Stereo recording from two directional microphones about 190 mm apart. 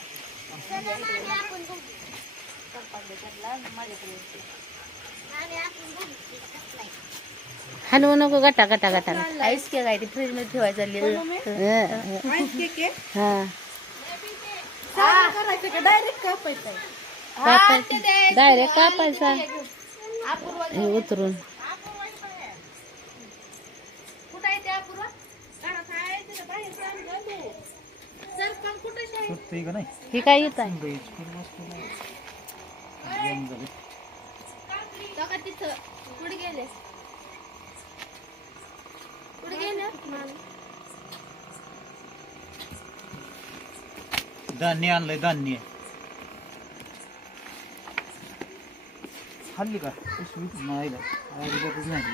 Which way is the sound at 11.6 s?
15° right (ahead or behind).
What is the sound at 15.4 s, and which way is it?
A woman's voice, 15° left (ahead or behind).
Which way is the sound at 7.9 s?
15° right (ahead or behind).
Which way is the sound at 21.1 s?
25° right (ahead or behind).